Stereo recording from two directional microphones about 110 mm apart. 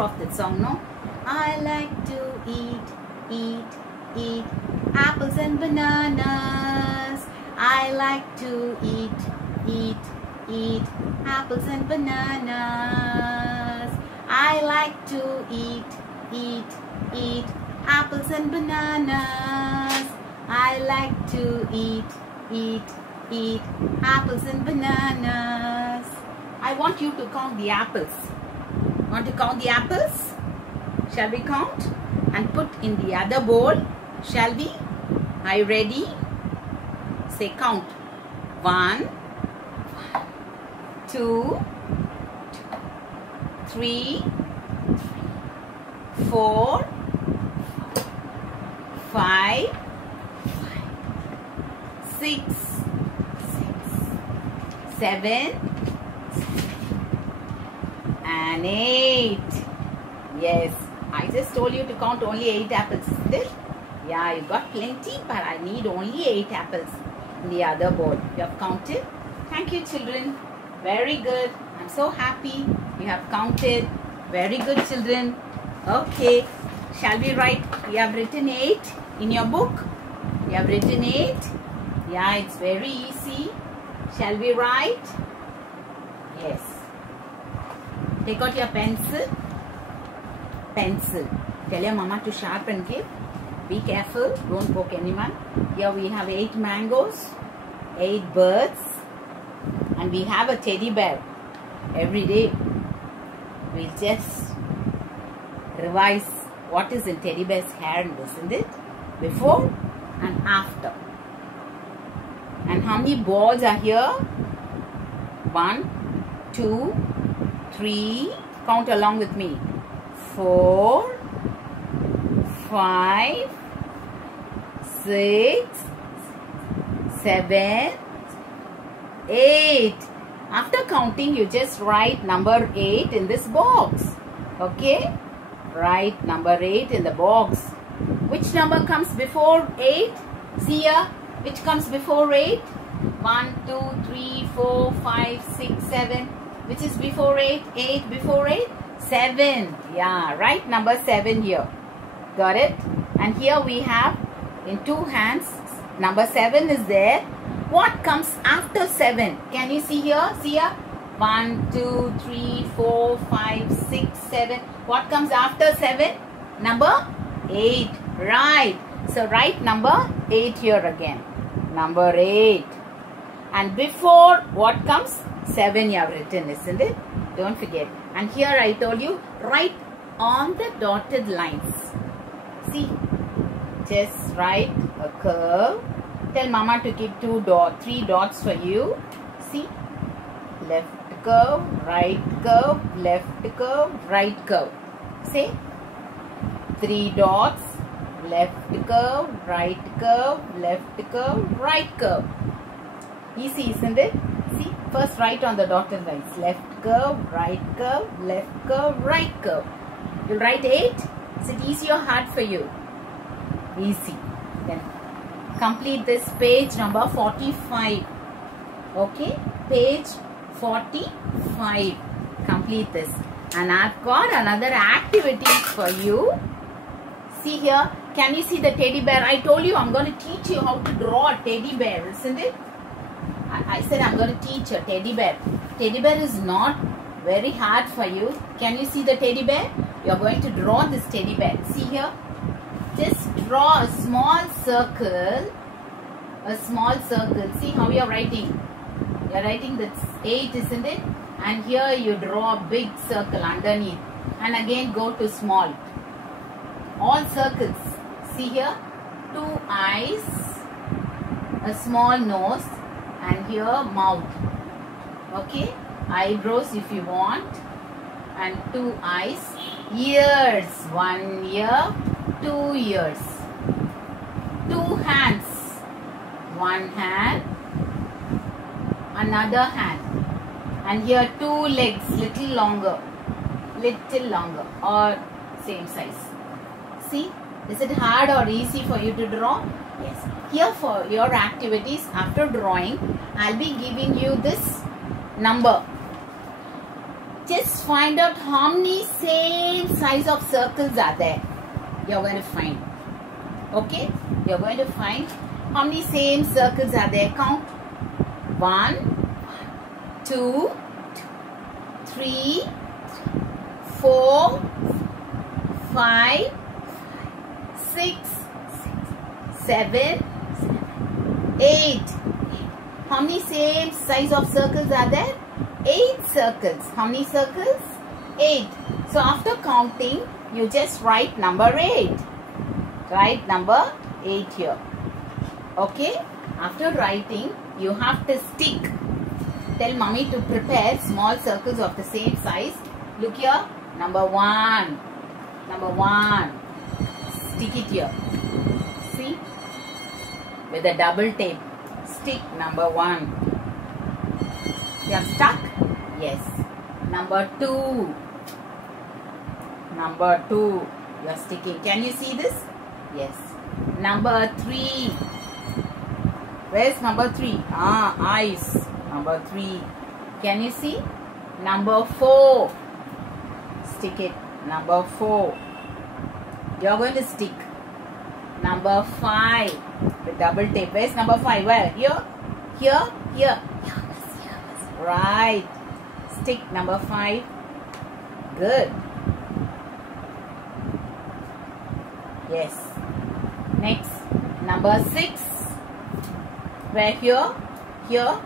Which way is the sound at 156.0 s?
5° right (ahead or behind).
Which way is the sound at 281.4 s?
5° right (ahead or behind).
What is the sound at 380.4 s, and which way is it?
A woman's voice, 20° right (ahead or behind).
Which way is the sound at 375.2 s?
20° right (ahead or behind).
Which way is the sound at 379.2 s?
10° right (ahead or behind).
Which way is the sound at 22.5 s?
15° right (ahead or behind).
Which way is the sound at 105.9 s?
15° right (ahead or behind).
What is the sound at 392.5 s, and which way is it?
A woman's voice, 20° right (ahead or behind).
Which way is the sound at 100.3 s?
15° right (ahead or behind).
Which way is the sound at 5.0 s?
5° left (ahead or behind).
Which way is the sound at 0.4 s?
Centre (ahead or behind).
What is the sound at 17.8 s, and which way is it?
Female singing, centre (ahead or behind).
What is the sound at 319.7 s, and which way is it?
A woman's voice, 25° right (ahead or behind).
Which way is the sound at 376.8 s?
25° right (ahead or behind).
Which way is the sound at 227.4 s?
20° right (ahead or behind).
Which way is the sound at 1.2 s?
5° left (ahead or behind).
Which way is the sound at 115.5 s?
15° right (ahead or behind).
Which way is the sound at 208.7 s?
15° right (ahead or behind).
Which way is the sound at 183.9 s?
15° right (ahead or behind).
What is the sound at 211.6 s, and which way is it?
A woman's voice, 20° right (ahead or behind).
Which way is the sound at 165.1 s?
Centre (ahead or behind).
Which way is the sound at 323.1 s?
25° right (ahead or behind).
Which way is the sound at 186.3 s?
15° right (ahead or behind).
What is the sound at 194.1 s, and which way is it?
Speech, 15° right (ahead or behind).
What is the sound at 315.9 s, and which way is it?
A woman's voice, 25° right (ahead or behind).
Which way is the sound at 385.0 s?
20° right (ahead or behind).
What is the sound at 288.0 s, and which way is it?
A woman's voice, centre (ahead or behind).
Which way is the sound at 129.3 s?
20° right (ahead or behind).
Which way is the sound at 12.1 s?
5° left (ahead or behind).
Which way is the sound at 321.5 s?
25° right (ahead or behind).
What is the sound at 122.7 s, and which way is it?
A woman's voice, 15° right (ahead or behind).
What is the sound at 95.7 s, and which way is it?
A woman's voice, 20° right (ahead or behind).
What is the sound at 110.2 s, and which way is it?
Speech, 15° right (ahead or behind).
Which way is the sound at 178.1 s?
20° right (ahead or behind).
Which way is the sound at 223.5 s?
15° right (ahead or behind).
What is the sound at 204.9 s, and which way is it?
Speech, 15° right (ahead or behind).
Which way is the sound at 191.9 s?
15° right (ahead or behind).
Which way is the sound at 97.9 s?
15° right (ahead or behind).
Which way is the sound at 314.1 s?
30° right (ahead or behind).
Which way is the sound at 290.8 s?
35° right (ahead or behind).